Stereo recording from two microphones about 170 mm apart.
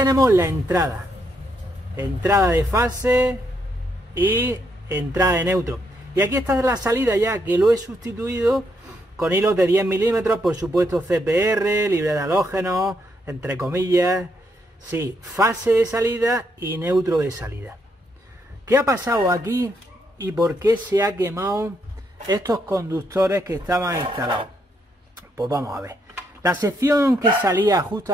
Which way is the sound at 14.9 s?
15° right (ahead or behind).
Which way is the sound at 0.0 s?
20° right (ahead or behind).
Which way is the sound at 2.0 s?
20° right (ahead or behind).